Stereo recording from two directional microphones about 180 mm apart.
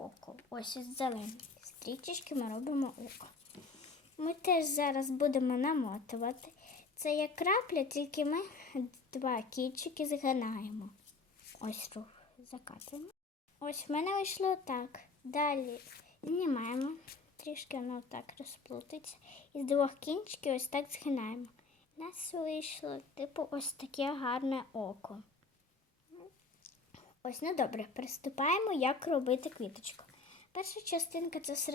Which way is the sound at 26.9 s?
45° left (ahead or behind).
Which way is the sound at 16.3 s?
45° left (ahead or behind).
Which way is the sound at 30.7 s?
55° left (ahead or behind).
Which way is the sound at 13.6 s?
45° left (ahead or behind).